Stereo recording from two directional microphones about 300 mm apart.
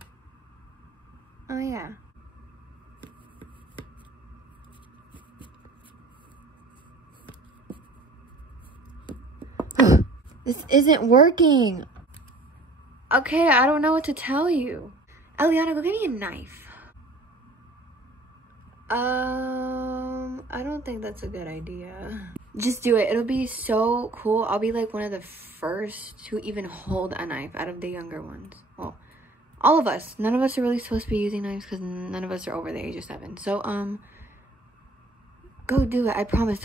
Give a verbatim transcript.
Oh yeah. This isn't working. Okay, I don't know what to tell you. Eliana, go get me a knife. Um, I don't think that's a good idea. Just do it. It'll be so cool. I'll be like one of the first to even hold a knife out of the younger ones. Well, all of us. None of us are really supposed to be using knives because none of us are over the age of seven. So, um, go do it. I promise.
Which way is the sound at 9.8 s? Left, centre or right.
Centre.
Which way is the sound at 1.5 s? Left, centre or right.
Centre.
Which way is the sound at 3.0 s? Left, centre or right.
Centre.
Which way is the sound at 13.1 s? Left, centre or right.
Centre.